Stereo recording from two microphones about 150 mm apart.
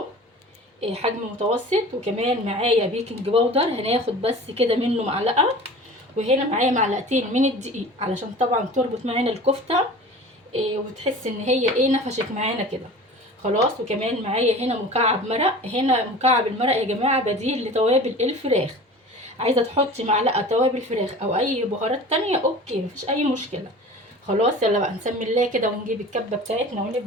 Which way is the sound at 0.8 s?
45° right (ahead or behind).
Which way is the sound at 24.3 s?
50° right (ahead or behind).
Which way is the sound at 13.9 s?
45° right (ahead or behind).